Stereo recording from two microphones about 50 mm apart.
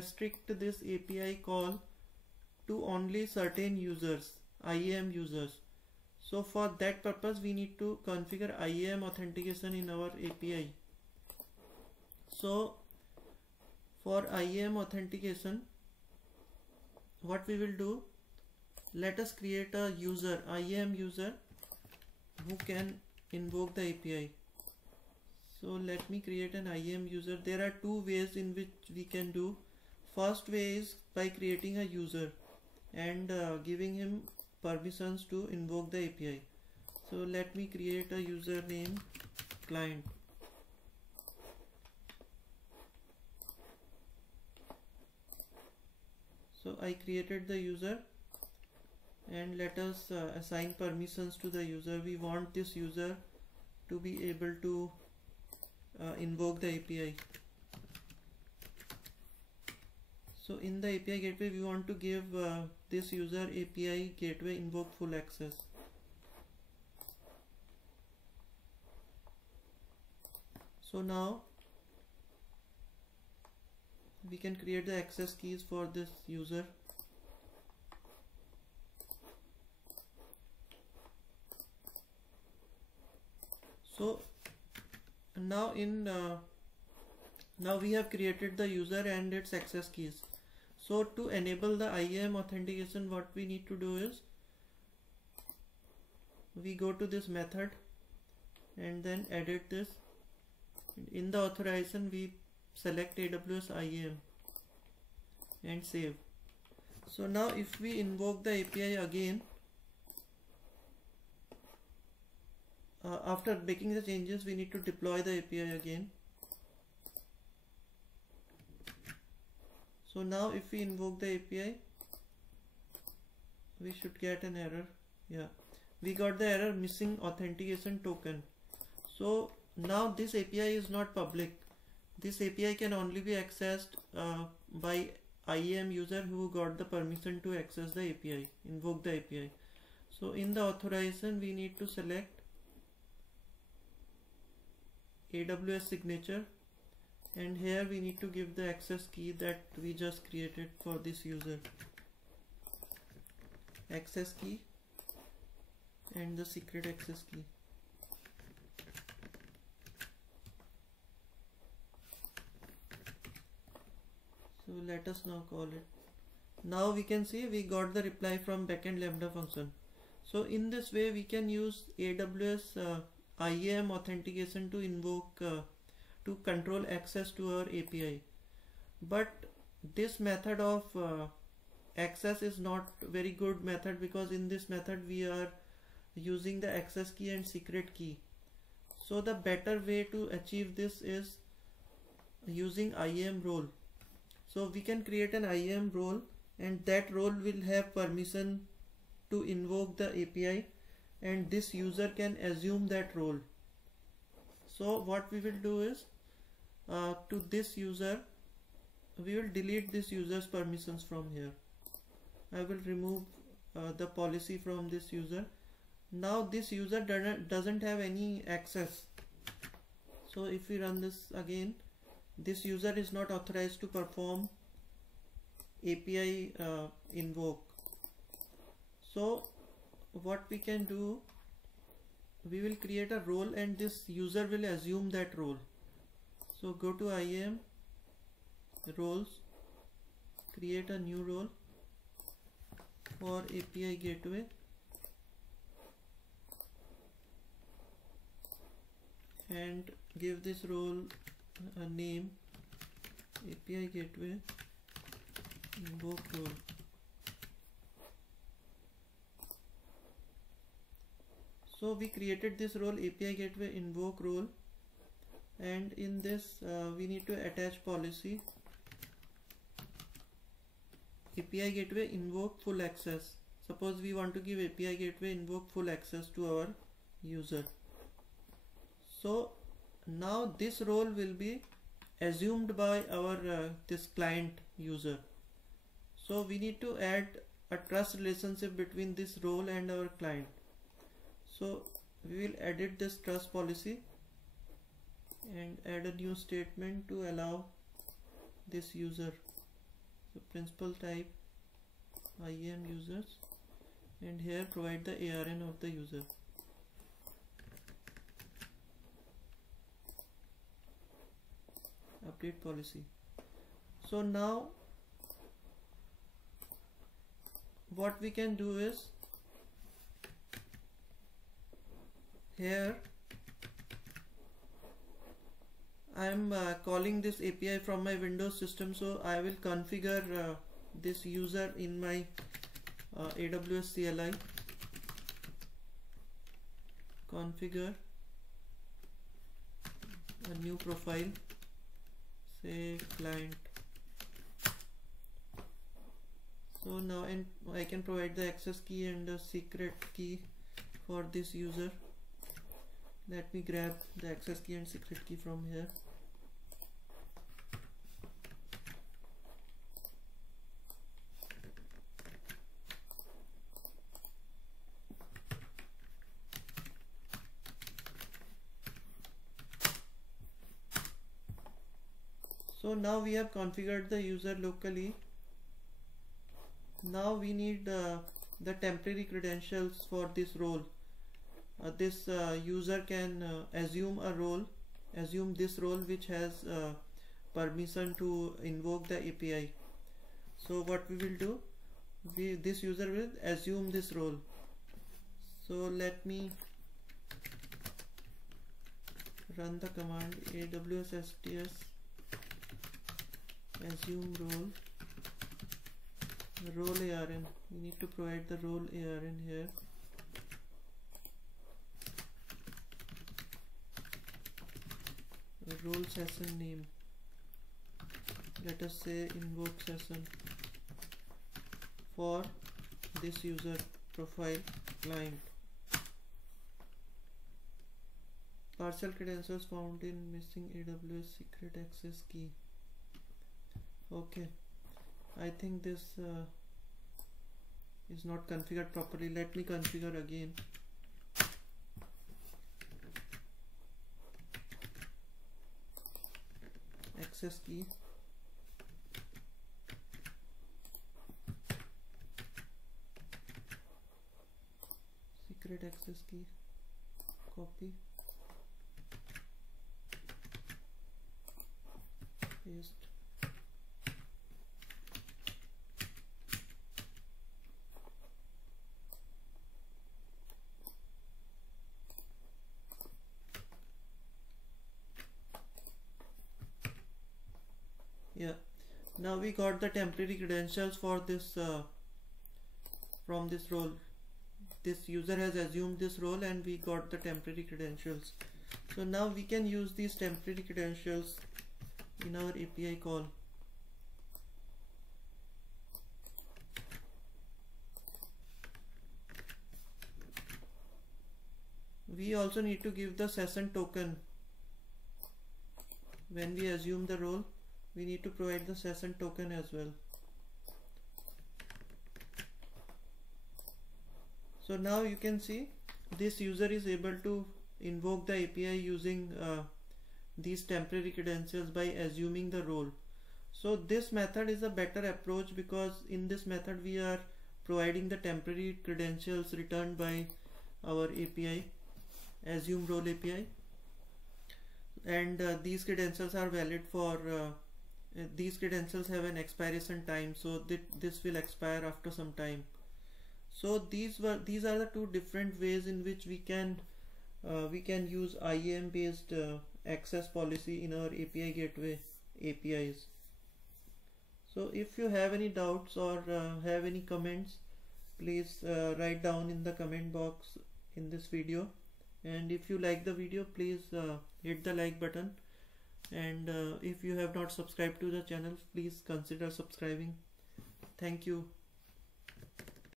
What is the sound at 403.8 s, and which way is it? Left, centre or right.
Speech, centre.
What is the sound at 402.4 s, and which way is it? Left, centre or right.
Typing, centre.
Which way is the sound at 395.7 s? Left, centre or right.
Centre.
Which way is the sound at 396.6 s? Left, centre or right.
Centre.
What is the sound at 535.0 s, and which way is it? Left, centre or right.
Speech, centre.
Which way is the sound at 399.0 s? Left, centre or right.
Centre.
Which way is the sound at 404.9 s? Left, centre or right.
Centre.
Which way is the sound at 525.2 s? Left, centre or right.
Centre.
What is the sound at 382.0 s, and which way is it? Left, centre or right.
Speech, centre.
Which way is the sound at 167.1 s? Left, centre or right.
Centre.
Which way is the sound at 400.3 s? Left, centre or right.
Centre.